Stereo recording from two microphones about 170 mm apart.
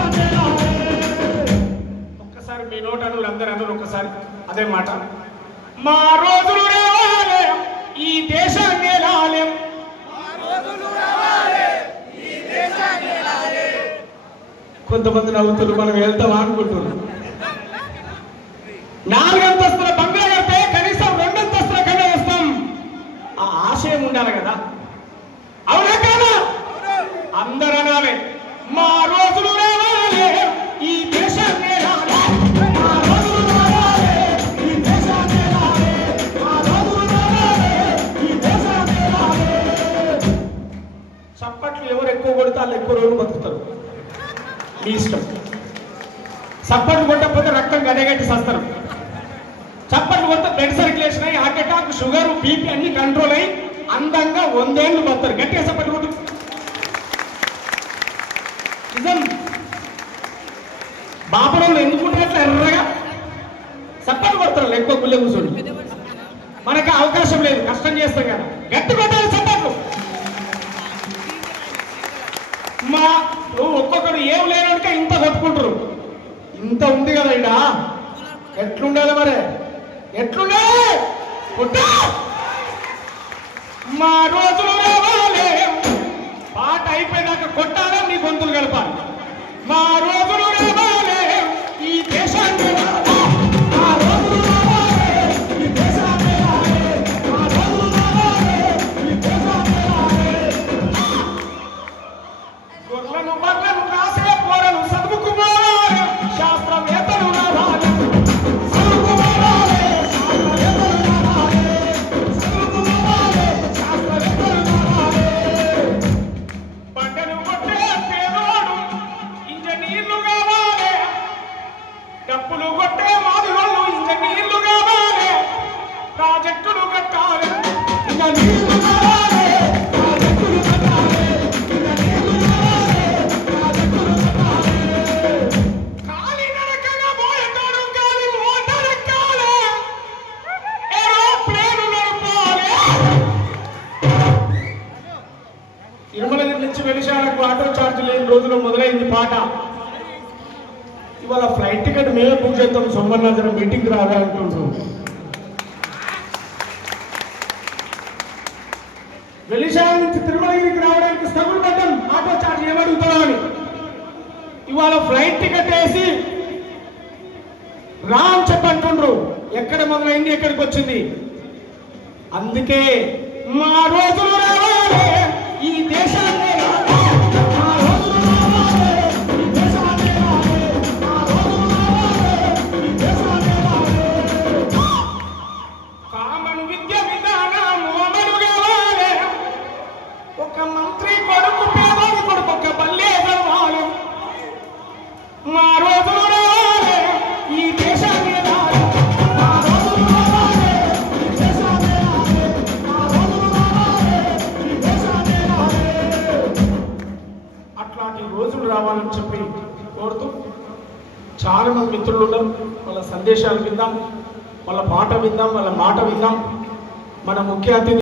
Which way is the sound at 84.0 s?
65° right (ahead or behind).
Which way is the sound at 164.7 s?
55° right (ahead or behind).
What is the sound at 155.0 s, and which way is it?
Music, 10° left (ahead or behind).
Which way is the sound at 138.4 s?
65° right (ahead or behind).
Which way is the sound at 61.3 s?
60° right (ahead or behind).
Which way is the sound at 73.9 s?
65° right (ahead or behind).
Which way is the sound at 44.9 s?
55° right (ahead or behind).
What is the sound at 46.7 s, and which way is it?
Speech, 60° right (ahead or behind).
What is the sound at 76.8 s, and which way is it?
Speech, 65° right (ahead or behind).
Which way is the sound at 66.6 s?
65° right (ahead or behind).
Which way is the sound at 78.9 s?
65° right (ahead or behind).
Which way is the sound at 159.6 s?
65° right (ahead or behind).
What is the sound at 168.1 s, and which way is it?
A man's voice, 55° right (ahead or behind).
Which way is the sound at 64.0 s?
65° right (ahead or behind).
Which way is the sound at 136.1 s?
65° right (ahead or behind).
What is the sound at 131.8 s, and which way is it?
Music, 65° right (ahead or behind).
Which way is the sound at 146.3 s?
65° right (ahead or behind).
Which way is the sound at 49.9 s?
60° right (ahead or behind).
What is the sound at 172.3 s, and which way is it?
A man's voice, 55° right (ahead or behind).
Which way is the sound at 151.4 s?
60° right (ahead or behind).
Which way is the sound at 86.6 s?
65° right (ahead or behind).